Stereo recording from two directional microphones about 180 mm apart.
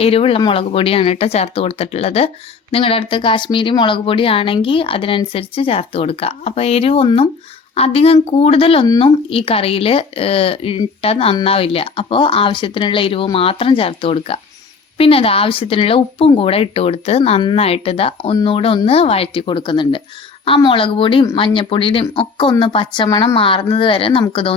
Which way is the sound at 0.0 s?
30° left (ahead or behind).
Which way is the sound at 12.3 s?
30° left (ahead or behind).